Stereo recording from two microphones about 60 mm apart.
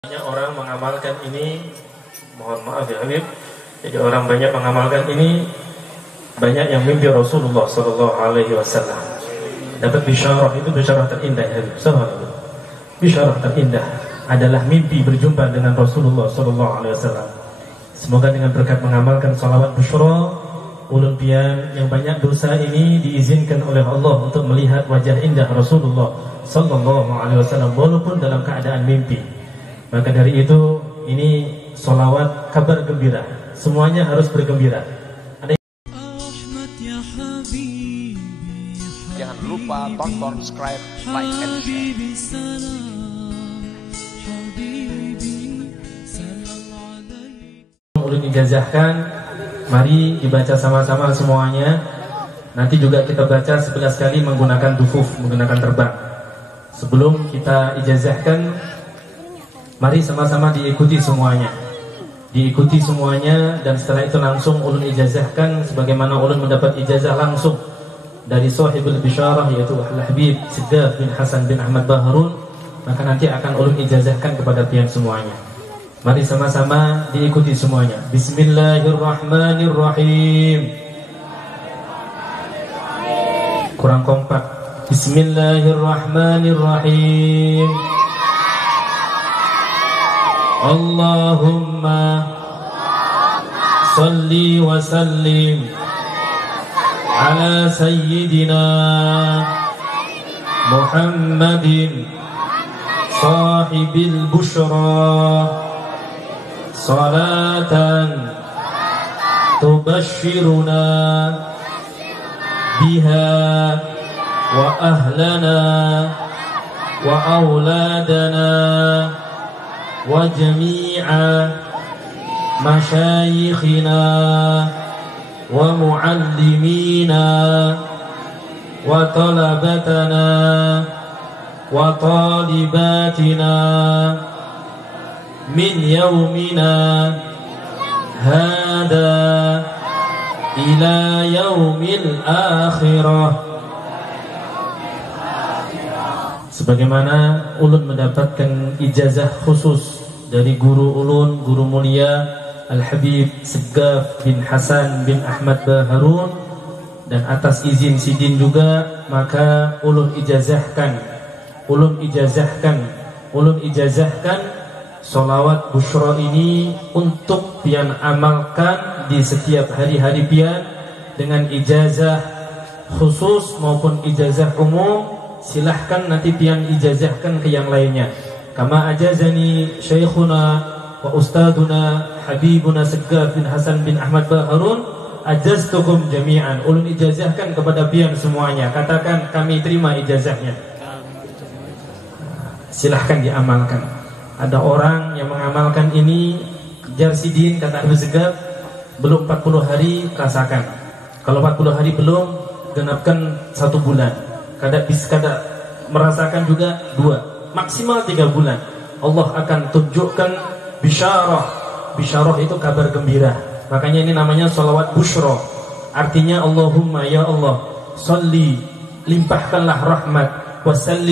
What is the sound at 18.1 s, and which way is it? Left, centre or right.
A man's voice, centre.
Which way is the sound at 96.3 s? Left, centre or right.
Right.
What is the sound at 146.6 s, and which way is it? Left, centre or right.
Speech, centre.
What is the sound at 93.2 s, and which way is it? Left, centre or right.
Crowd, right.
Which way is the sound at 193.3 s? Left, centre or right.
Centre.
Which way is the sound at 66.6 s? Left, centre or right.
Centre.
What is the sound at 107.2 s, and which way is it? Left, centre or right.
Mantra, right.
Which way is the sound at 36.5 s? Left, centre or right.
Centre.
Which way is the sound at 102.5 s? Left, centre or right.
Right.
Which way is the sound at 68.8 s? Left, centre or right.
Centre.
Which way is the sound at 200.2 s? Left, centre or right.
Right.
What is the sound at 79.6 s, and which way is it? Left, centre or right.
Mantra, centre.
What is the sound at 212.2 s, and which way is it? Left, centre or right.
A man's voice, centre.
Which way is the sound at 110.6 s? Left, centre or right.
Centre.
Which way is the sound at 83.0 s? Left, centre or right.
Right.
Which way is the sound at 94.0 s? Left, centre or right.
Centre.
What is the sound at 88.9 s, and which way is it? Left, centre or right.
Crowd, right.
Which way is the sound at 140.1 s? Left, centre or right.
Right.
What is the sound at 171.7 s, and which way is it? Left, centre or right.
A man's voice, centre.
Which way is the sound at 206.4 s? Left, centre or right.
Centre.